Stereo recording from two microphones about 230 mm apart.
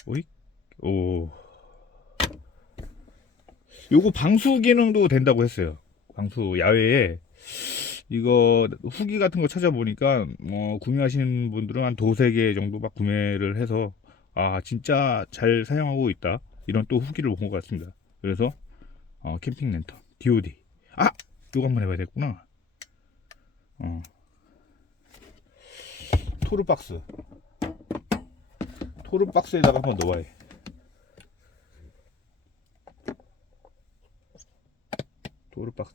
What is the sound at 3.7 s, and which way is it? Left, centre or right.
Speech, left.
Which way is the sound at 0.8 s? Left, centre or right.
Left.